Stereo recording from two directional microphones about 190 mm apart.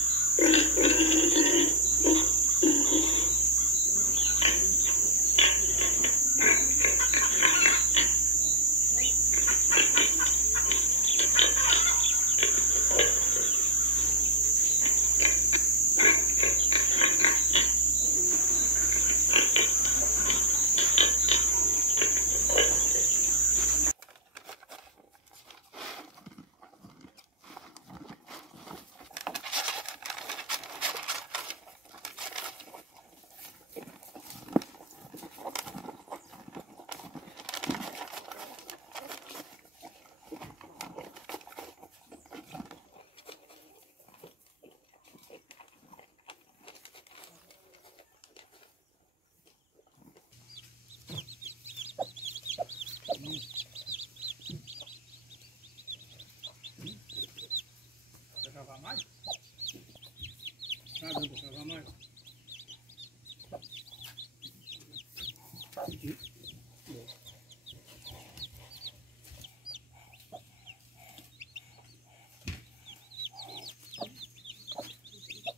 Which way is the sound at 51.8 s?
10° right (ahead or behind).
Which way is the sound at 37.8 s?
5° right (ahead or behind).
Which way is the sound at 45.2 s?
30° left (ahead or behind).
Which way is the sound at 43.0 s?
30° left (ahead or behind).